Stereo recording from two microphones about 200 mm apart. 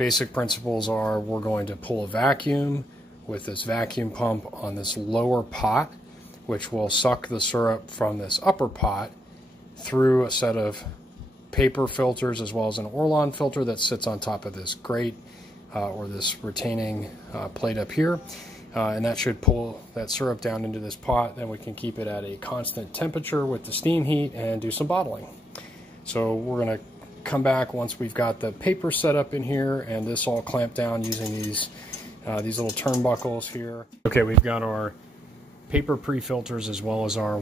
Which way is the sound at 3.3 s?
25° left (ahead or behind).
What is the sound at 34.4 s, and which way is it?
Speech, 5° right (ahead or behind).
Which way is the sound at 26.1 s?
5° left (ahead or behind).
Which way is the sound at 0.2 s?
5° left (ahead or behind).